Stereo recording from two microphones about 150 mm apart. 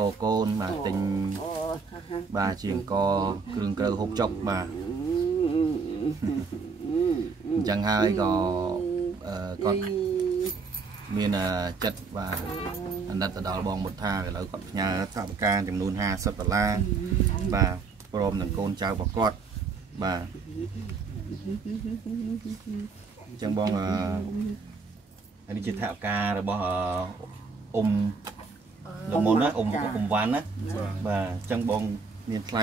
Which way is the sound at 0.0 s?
25° right (ahead or behind).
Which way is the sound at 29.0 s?
10° right (ahead or behind).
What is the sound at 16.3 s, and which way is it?
Speech, 20° right (ahead or behind).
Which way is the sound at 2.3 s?
25° right (ahead or behind).